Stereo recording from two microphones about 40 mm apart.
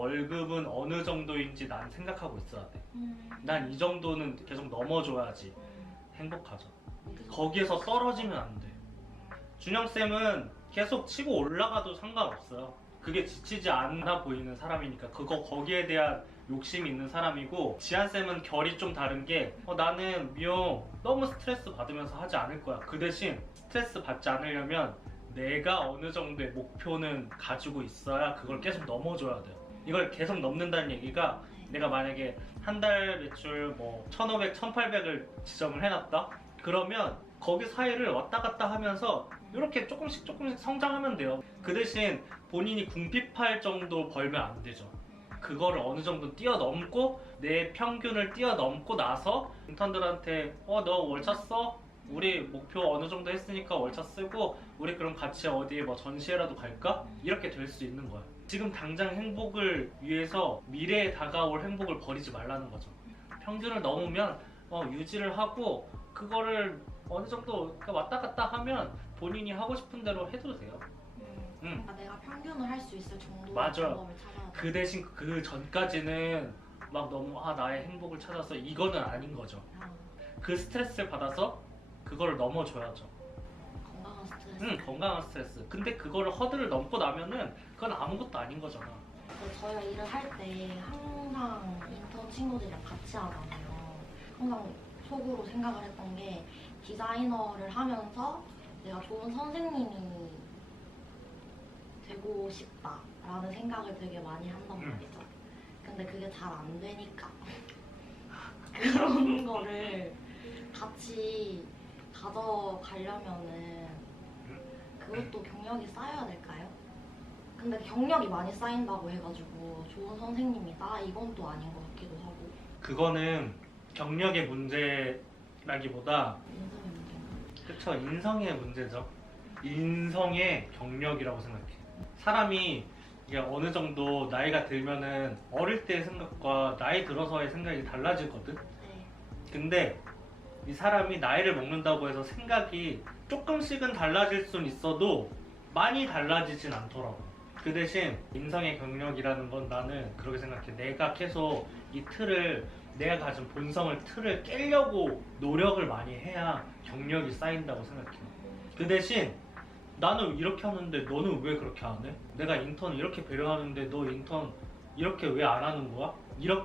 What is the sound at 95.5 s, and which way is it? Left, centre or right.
A woman's voice, centre.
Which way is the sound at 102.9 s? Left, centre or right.
Centre.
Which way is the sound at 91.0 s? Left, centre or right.
Centre.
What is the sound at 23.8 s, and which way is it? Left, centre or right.
Speech, centre.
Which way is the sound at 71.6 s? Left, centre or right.
Centre.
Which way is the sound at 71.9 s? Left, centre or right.
Centre.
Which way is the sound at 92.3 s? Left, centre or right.
Centre.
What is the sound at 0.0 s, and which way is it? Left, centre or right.
Speech, centre.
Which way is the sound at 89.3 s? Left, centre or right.
Centre.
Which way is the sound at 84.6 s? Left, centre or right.
Centre.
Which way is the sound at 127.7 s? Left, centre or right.
Centre.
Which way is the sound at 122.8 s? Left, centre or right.
Centre.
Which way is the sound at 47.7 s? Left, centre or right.
Centre.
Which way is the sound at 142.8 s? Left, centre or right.
Centre.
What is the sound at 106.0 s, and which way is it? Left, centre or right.
A woman's voice, centre.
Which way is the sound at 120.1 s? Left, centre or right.
Centre.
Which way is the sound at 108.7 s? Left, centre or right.
Centre.